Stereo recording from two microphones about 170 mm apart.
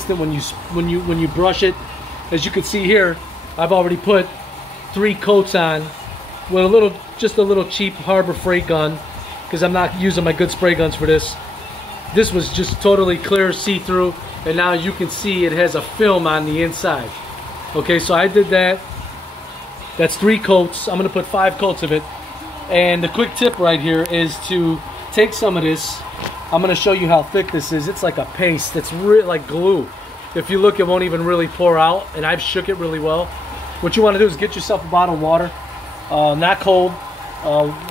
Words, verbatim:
when you when you when you brush it. As you can see here, I've already put three coats on with a little, just a little cheap Harbor Freight gun, because I'm not using my good spray guns for this. This was just totally clear, see-through, and now you can see it has a film on the inside. Okay, so I did that. That's three coats. I'm gonna put five coats of it. And the quick tip right here is to take some of this. I'm gonna show you how thick this is. It's like a paste. It's really like glue. If you look, it won't even really pour out, and I've shook it really well. What you want to do is get yourself a bottle of water, uh, not cold, uh,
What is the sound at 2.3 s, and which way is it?
Speech, 35° left (ahead or behind).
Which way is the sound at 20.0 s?
5° left (ahead or behind).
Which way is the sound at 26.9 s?
15° left (ahead or behind).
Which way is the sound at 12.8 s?
5° left (ahead or behind).